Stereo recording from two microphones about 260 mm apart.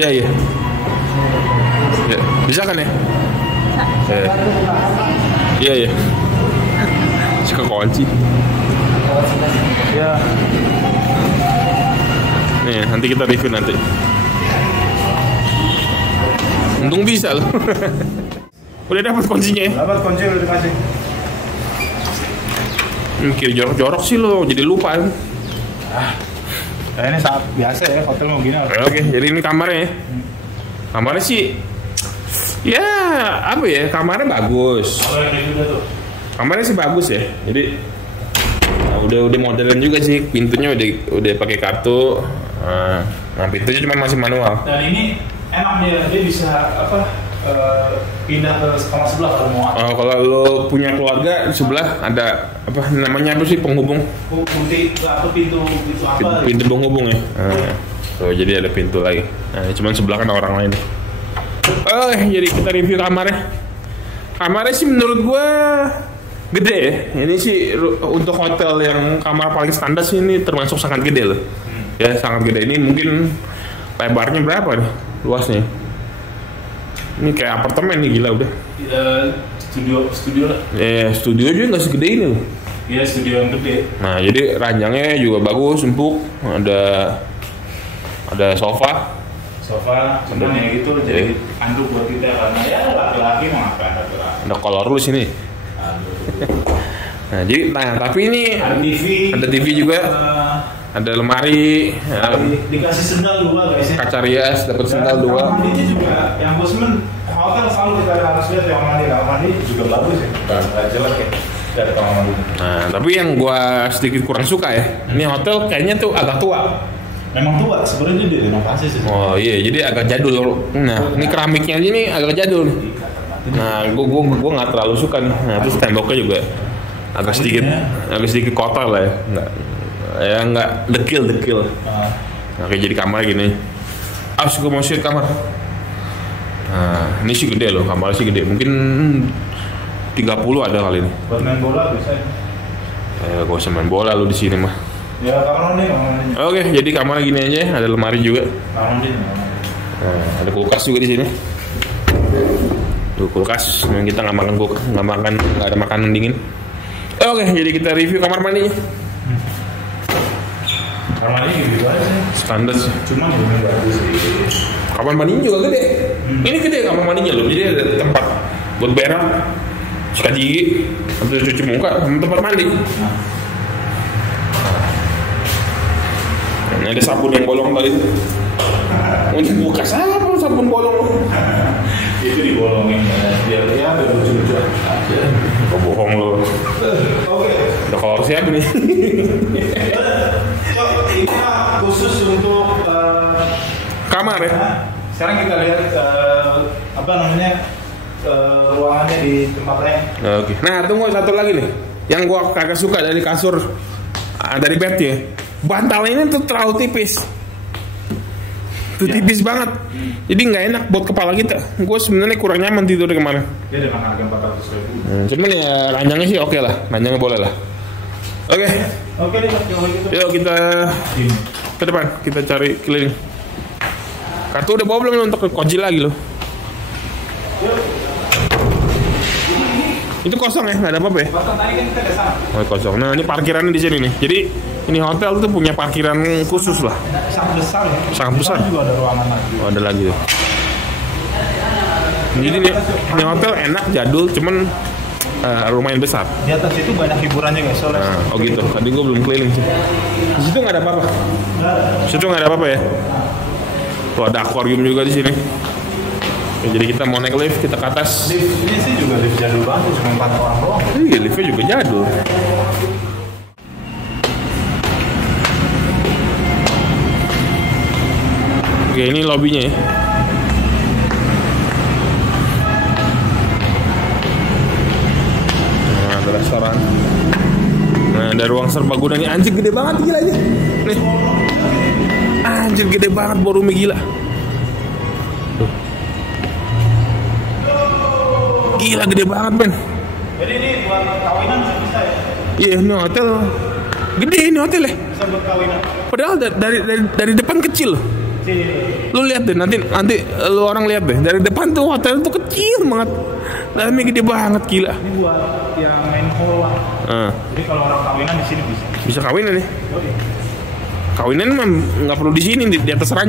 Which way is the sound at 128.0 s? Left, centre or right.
Centre.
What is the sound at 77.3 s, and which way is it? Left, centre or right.
Speech, centre.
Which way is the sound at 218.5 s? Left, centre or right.
Centre.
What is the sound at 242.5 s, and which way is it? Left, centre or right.
Speech, centre.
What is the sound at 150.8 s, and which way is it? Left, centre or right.
Speech, centre.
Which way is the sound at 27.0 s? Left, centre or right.
Centre.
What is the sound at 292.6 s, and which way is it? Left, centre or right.
A man's voice, centre.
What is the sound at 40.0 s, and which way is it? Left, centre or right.
A man's voice, centre.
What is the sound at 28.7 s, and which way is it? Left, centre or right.
A man's voice, centre.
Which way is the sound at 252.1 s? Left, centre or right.
Centre.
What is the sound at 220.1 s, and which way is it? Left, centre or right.
Speech, centre.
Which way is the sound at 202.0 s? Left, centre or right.
Centre.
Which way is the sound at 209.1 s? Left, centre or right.
Centre.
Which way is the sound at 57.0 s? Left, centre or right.
Centre.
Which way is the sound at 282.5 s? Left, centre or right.
Centre.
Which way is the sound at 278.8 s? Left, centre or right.
Centre.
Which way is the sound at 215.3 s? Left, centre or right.
Centre.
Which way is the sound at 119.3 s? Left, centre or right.
Centre.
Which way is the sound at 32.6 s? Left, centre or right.
Centre.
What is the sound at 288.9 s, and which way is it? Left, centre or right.
Speech, centre.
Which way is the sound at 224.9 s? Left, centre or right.
Centre.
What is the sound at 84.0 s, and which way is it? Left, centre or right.
Speech, centre.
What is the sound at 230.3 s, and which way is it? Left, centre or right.
Speech, centre.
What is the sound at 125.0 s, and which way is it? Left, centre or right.
A man's voice, centre.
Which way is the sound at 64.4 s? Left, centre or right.
Centre.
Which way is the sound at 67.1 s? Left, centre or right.
Centre.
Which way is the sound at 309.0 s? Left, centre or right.
Centre.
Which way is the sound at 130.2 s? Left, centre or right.
Centre.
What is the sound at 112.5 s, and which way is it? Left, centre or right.
Speech, centre.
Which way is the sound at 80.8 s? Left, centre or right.
Centre.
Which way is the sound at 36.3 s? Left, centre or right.
Centre.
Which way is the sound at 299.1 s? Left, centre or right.
Centre.